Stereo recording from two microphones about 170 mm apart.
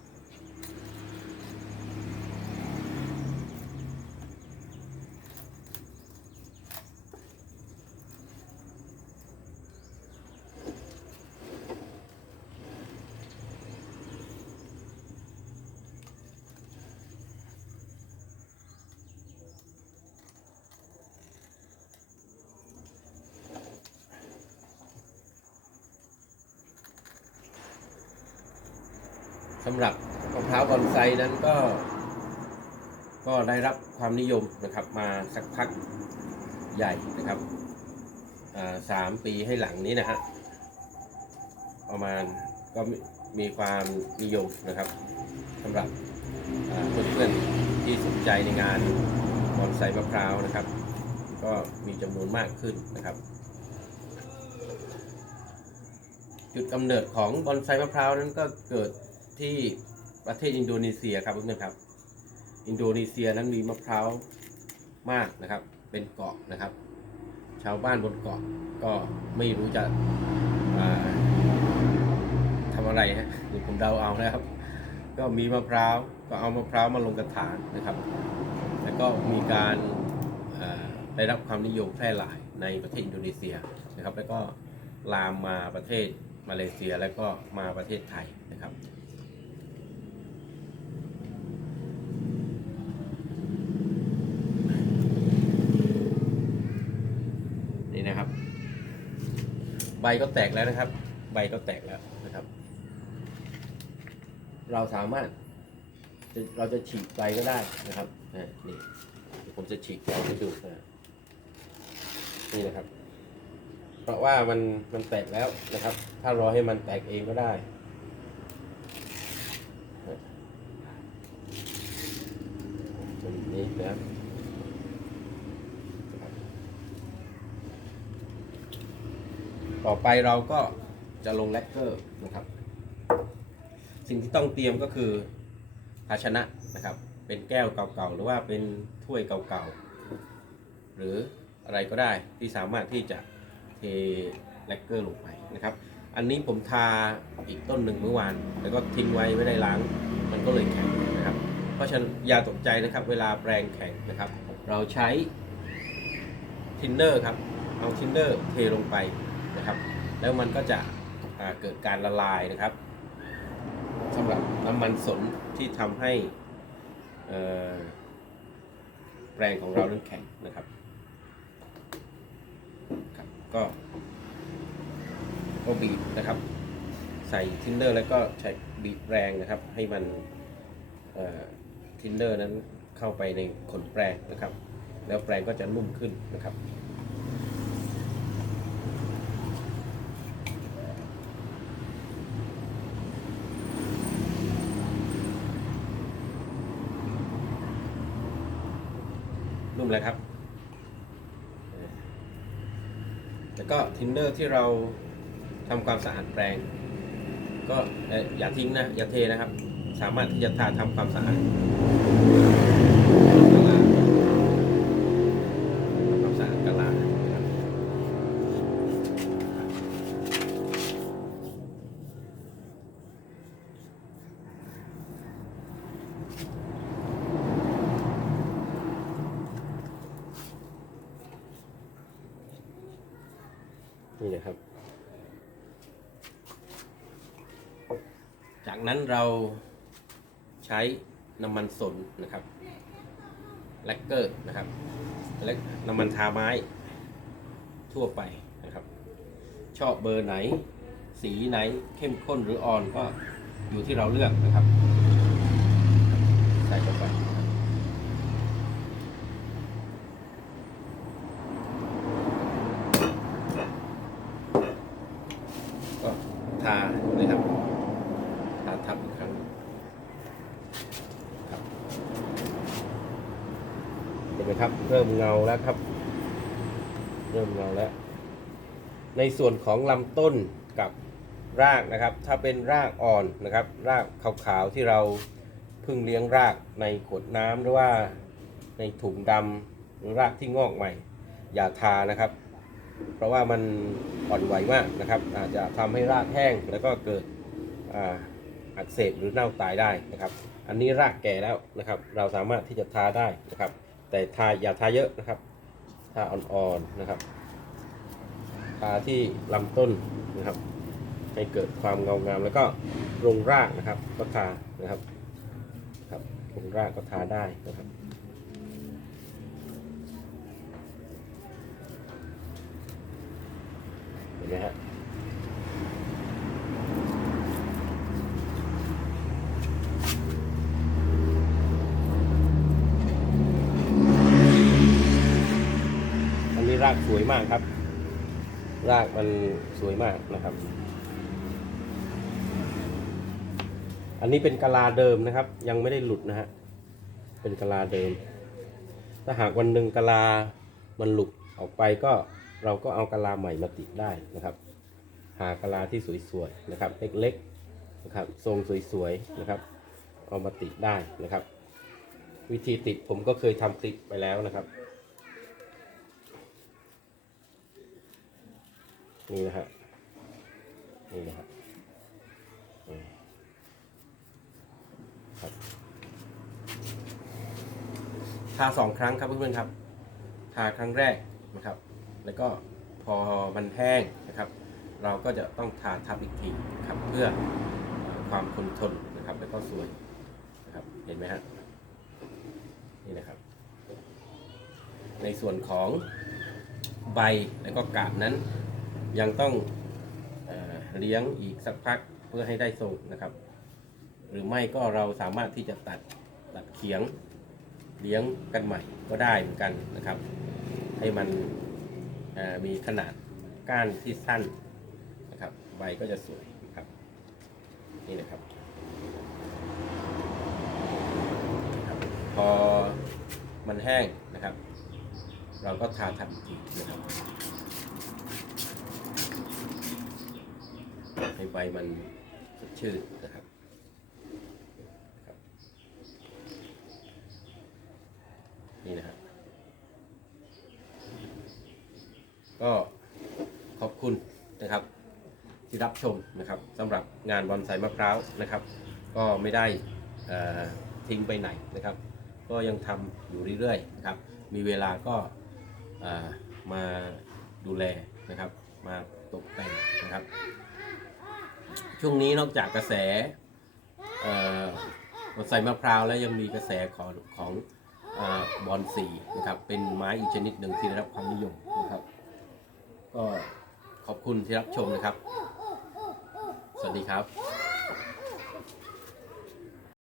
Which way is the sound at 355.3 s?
20° right (ahead or behind).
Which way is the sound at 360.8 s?
35° right (ahead or behind).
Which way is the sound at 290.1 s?
15° right (ahead or behind).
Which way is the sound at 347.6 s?
25° right (ahead or behind).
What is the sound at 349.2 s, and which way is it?
Speech, 30° right (ahead or behind).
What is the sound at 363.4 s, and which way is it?
Speech, 35° right (ahead or behind).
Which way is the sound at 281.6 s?
25° right (ahead or behind).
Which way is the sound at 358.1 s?
20° right (ahead or behind).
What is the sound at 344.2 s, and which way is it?
Speech, 25° right (ahead or behind).